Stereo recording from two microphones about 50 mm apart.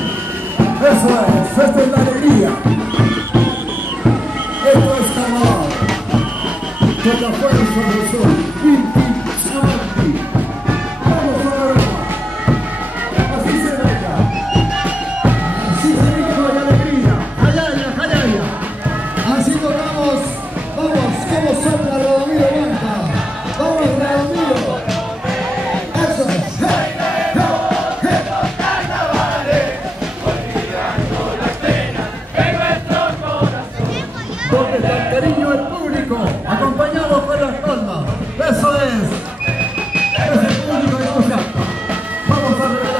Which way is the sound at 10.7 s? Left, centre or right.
Right.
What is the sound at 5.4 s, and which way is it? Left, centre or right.
Music, centre.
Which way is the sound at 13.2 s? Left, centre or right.
Right.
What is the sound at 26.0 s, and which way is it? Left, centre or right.
Music, centre.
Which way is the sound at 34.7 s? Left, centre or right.
Right.